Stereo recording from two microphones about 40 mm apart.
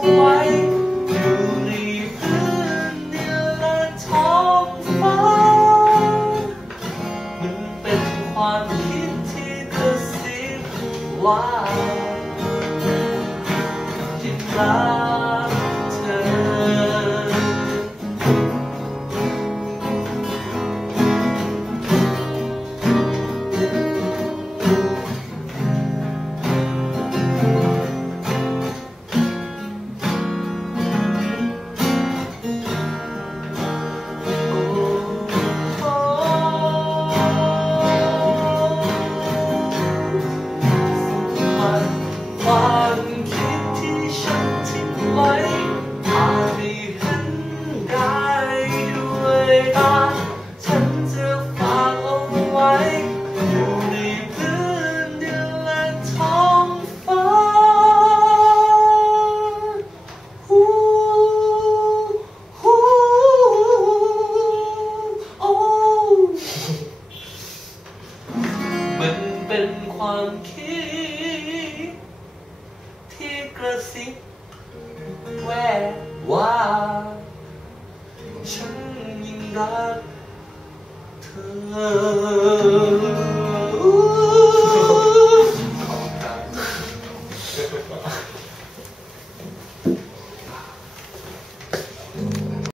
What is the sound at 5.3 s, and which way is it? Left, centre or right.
Music, centre.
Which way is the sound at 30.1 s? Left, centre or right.
Centre.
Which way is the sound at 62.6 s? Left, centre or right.
Centre.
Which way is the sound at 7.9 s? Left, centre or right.
Centre.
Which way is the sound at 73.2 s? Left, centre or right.
Centre.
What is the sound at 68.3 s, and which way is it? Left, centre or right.
Music, centre.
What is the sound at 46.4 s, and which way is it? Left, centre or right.
Music, centre.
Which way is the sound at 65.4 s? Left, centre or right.
Centre.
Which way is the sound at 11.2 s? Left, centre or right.
Centre.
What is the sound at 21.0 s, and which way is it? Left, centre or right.
Music, centre.